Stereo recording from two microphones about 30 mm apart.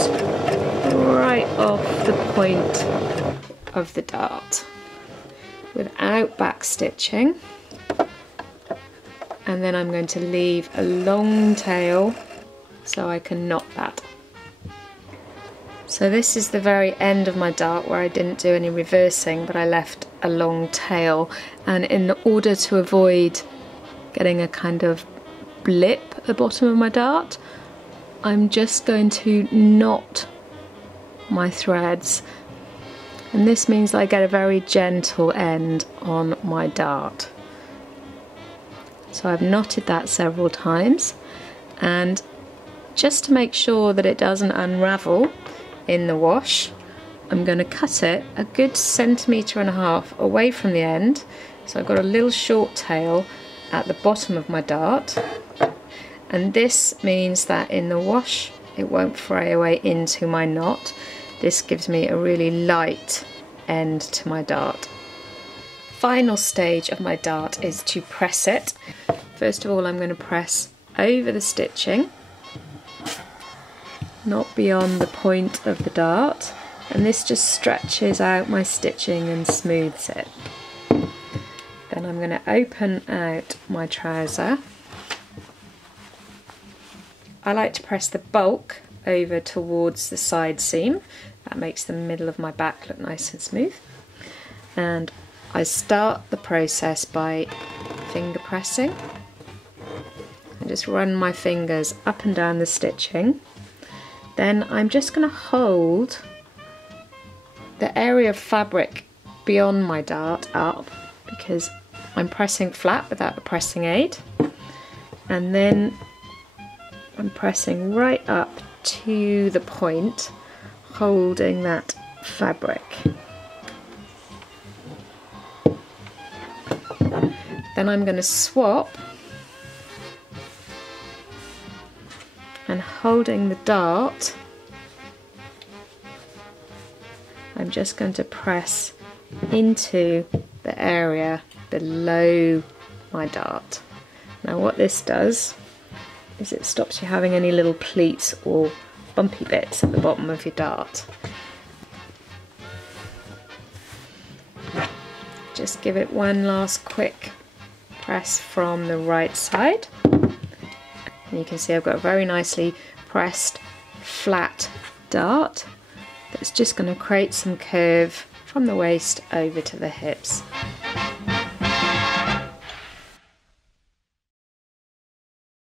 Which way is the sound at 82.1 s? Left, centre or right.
Right.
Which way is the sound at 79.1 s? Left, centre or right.
Centre.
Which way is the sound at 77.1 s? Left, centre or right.
Right.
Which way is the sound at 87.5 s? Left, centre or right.
Centre.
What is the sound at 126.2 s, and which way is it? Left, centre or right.
Music, centre.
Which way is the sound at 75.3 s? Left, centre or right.
Right.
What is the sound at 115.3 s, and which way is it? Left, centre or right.
Speech, right.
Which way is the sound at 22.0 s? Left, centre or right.
Centre.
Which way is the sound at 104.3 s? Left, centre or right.
Right.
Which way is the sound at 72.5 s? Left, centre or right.
Centre.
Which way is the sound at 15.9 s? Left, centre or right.
Centre.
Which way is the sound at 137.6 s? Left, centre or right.
Centre.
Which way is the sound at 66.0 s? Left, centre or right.
Centre.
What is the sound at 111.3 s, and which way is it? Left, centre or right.
Music, right.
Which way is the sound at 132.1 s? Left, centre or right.
Centre.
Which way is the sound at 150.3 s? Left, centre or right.
Centre.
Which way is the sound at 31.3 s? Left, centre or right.
Centre.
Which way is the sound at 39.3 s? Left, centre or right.
Centre.